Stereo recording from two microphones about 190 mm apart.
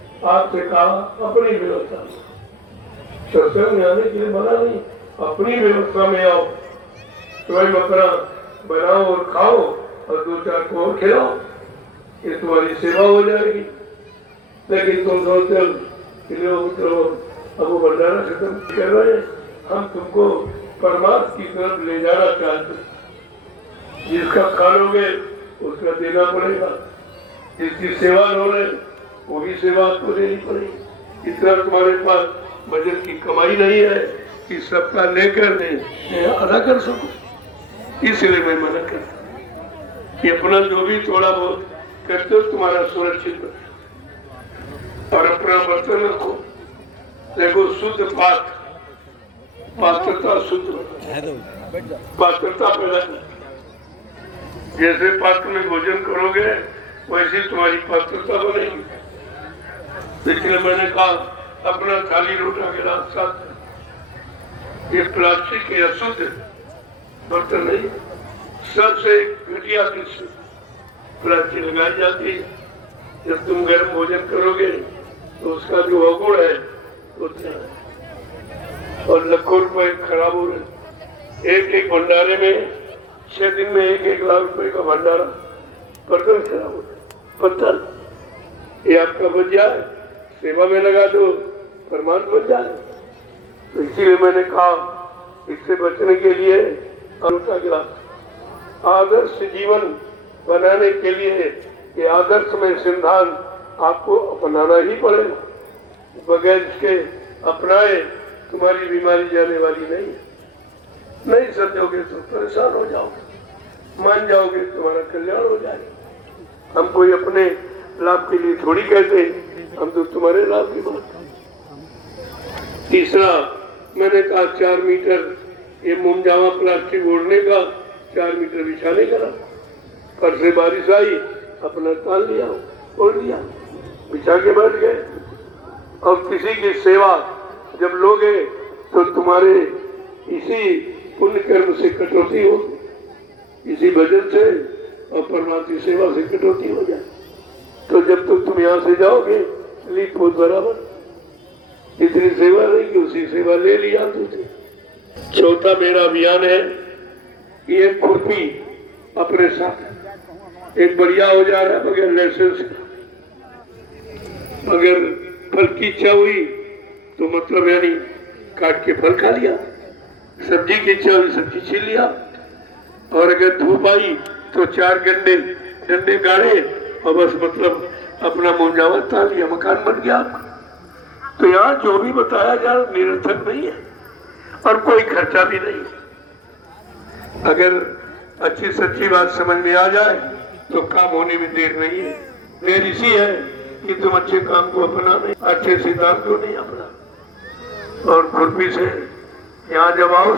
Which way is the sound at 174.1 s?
25° right (ahead or behind).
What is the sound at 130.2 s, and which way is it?
A man's voice, 55° right (ahead or behind).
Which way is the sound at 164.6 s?
55° right (ahead or behind).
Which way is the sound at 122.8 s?
45° right (ahead or behind).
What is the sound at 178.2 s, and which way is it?
A man's voice, 30° right (ahead or behind).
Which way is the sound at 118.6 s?
10° right (ahead or behind).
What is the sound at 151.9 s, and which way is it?
A man's voice, 40° right (ahead or behind).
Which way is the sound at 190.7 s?
30° left (ahead or behind).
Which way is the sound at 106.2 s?
40° left (ahead or behind).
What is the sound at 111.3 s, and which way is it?
A man's voice, 60° left (ahead or behind).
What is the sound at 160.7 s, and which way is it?
A man's voice, 60° right (ahead or behind).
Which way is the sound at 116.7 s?
20° left (ahead or behind).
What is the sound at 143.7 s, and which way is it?
A man's voice, 65° right (ahead or behind).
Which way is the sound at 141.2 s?
50° right (ahead or behind).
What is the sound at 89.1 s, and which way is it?
A man's voice, 55° right (ahead or behind).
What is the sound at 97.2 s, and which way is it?
A man's voice, 30° left (ahead or behind).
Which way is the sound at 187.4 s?
15° left (ahead or behind).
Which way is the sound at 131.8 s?
35° right (ahead or behind).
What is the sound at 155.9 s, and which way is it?
A man's voice, 45° right (ahead or behind).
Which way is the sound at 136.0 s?
Centre (ahead or behind).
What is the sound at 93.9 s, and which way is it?
A man's voice, 10° right (ahead or behind).